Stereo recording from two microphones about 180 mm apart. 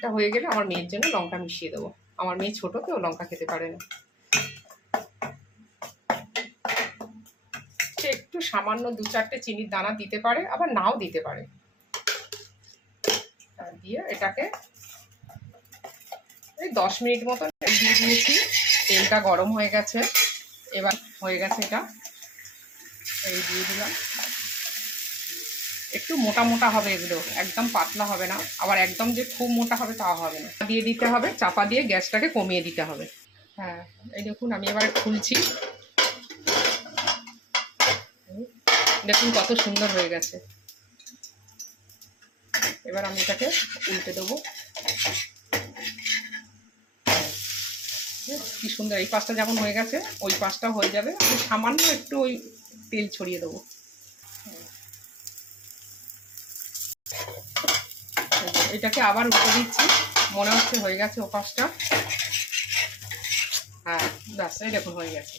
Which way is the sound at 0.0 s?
5° left (ahead or behind).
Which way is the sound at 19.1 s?
15° right (ahead or behind).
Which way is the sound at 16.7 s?
10° left (ahead or behind).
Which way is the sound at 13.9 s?
5° left (ahead or behind).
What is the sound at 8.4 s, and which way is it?
Speech, centre (ahead or behind).